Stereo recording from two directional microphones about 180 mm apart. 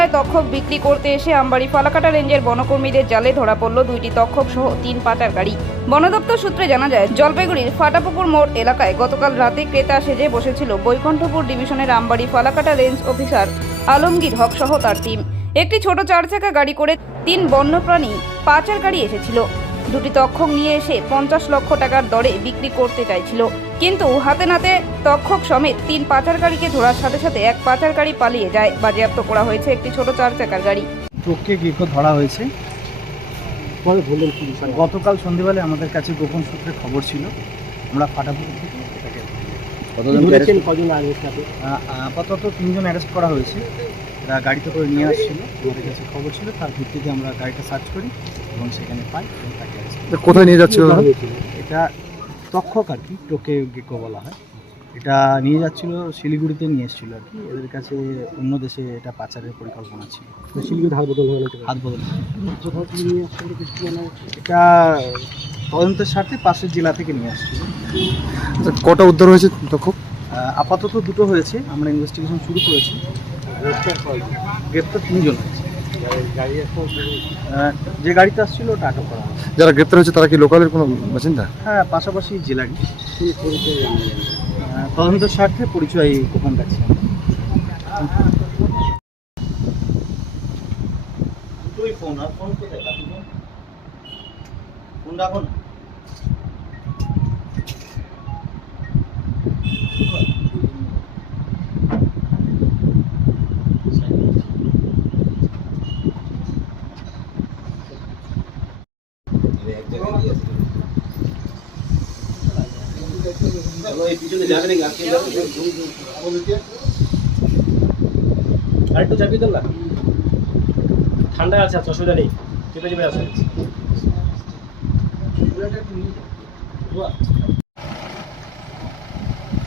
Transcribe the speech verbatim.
তক্ষক বিক্রি করতে এসে আমবাড়ি ফালাকাটা রেঞ্জের বনকর্মীদের জালে ধরা পড়ল দুইটি তক্ষক সহ তিন পাচার গাড়ি। বন দপ্তর সূত্রে জানা যায়, জলপাইগুড়ির ফাটাপুকুর মোড় এলাকায় গতকাল রাতে ক্রেতা সেজে বসেছিল বৈকুণ্ঠপুর ডিভিশনের আমবাড়ি ফালাকাটা রেঞ্জ অফিসার আলমগীর হক সহ তার টিম। একটি ছোট চার চাকা গাড়ি করে তিন বন্যপ্রাণী পাচার গাড়ি এসেছিল। দুটি তক্ষক নিয়ে এসে পঞ্চাশ লক্ষ টাকার দরে বিক্রি করতে চাইছিল, কিন্তু হাতে নাতে তক্ষক সমেত তিন পাচার গাড়িকে ধরার সাথে সাথে এক পাচার গাড়ি পালিয়ে যায়। বাজেয়াপ্ত করা হয়েছে একটি ছোট চার চাকার গাড়ি। চোখকে গিয়ে ধরা হয়েছে। গতকাল সন্ধ্যেবেলায় আমাদের কাছে গোপন সূত্রে খবর ছিল, আমরা ফাটাপুকুর থেকে আপাতত তিনজন অ্যারেস্ট করা হয়েছে। এরা গাড়িতে করে নিয়ে আসছিল, আমাদের কাছে খবর ছিল, তার ভিত্তিতে আমরা গাড়িটা সার্চ করি এবং সেখানে পাই এবং তাকে অ্যারেস্ট করি। কোথায় নিয়ে যাচ্ছিল? এটা তক্ষক আর কি, টোকে গেকো বলা হয়। এটা নিয়ে যাচ্ছিল শিলিগুড়িতে নিয়ে এসেছিলো আর কি। এদের কাছে অন্য দেশে এটা পাচারের পরিকল্পনা ছিল। শিলিগুড়ি হাত বদল হয়ে হাত বদল এটা তদন্তের স্বার্থে পাশের জেলা থেকে নিয়ে আসছিল। কটা উদ্ধার হয়েছে তক্ষক? আপাতত দুটো হয়েছে, আমরা ইনভেস্টিগেশন শুরু করেছি। গ্রেপ্তার তিনজন হয়েছে। যে গাড়িতে আসছিল ওটা আটক করা হয়েছে। যারা গ্রেপ্তার হয়েছে তারা কি লোকালের কোনো বাসিন্দা? হ্যাঁ, পাশাপাশি জেলারই। তদন্তের স্বার্থে পরিচয় গোপন রাখছি। তুই ফোন আর ফোন কোথায় রাখবো? ফোন রাখো না। পিছনে যাবে নাকি? আর একটু চাপিয়ে দেন না, ঠান্ডা আছে, অসুবিধা নেই, চেপে চেপে আছে।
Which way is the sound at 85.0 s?
10° left (ahead or behind).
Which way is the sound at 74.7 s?
10° left (ahead or behind).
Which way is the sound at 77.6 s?
10° left (ahead or behind).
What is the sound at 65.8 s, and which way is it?
Speech, 20° left (ahead or behind).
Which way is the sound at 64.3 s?
10° left (ahead or behind).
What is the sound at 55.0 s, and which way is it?
Speech, 15° left (ahead or behind).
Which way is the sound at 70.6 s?
15° left (ahead or behind).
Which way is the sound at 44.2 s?
15° left (ahead or behind).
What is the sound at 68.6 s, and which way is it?
A man's voice, 5° right (ahead or behind).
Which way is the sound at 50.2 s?
10° left (ahead or behind).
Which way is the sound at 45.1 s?
45° left (ahead or behind).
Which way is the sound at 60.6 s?
60° right (ahead or behind).